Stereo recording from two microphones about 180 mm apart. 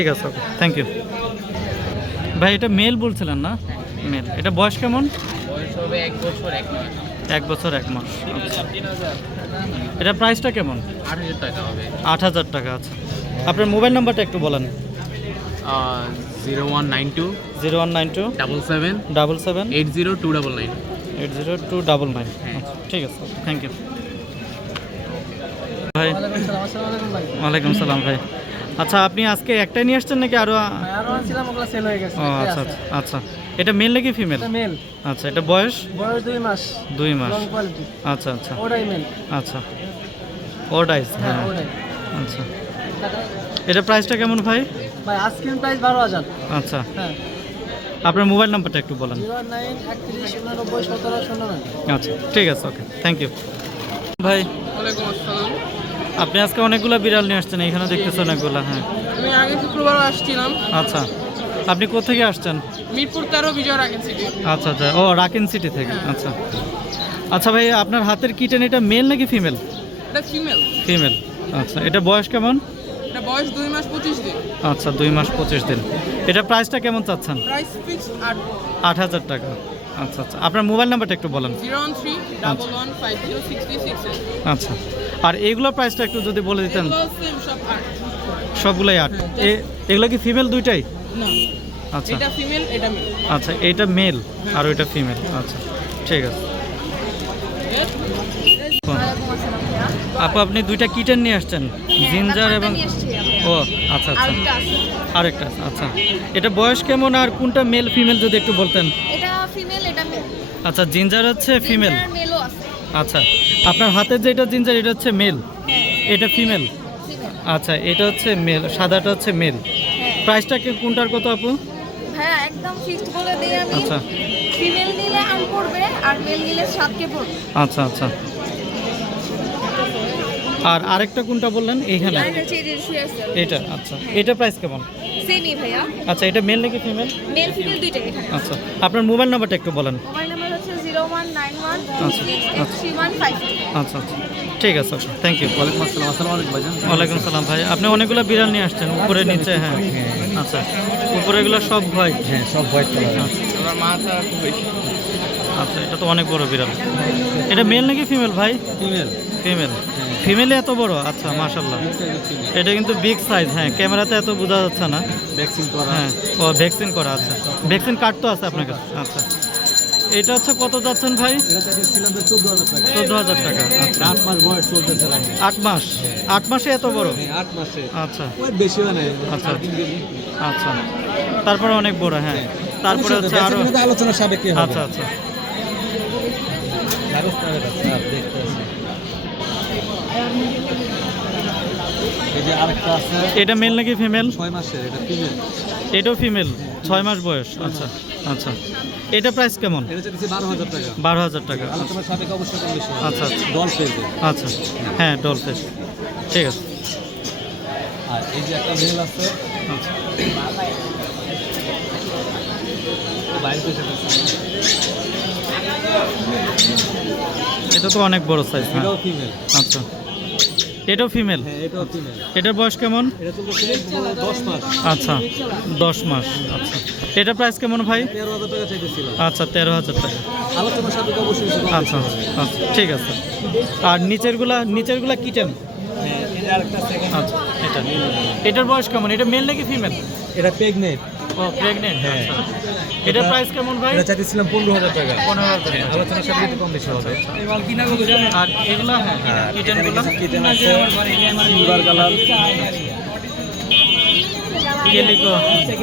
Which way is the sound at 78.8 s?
5° right (ahead or behind).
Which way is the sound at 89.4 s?
15° right (ahead or behind).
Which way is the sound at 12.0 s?
5° left (ahead or behind).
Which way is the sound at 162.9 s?
5° right (ahead or behind).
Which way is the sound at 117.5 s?
5° right (ahead or behind).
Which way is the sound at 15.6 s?
10° right (ahead or behind).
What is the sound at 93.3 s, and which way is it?
Speech, 10° right (ahead or behind).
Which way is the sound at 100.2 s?
5° right (ahead or behind).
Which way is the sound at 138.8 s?
5° right (ahead or behind).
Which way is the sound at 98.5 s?
50° right (ahead or behind).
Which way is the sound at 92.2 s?
35° left (ahead or behind).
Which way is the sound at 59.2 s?
25° left (ahead or behind).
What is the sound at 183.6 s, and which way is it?
Speech, 50° right (ahead or behind).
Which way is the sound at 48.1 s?
5° left (ahead or behind).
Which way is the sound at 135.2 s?
65° right (ahead or behind).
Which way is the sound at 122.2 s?
10° right (ahead or behind).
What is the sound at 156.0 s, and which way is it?
A man's voice, 5° right (ahead or behind).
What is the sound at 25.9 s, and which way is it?
A man's voice, centre (ahead or behind).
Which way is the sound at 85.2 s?
Centre (ahead or behind).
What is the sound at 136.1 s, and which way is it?
Speech, 5° right (ahead or behind).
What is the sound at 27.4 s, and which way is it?
Speech, centre (ahead or behind).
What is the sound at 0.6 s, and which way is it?
Speech, 10° right (ahead or behind).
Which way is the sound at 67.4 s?
10° left (ahead or behind).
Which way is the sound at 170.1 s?
Centre (ahead or behind).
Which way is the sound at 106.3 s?
Centre (ahead or behind).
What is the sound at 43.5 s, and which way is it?
Speech, 5° left (ahead or behind).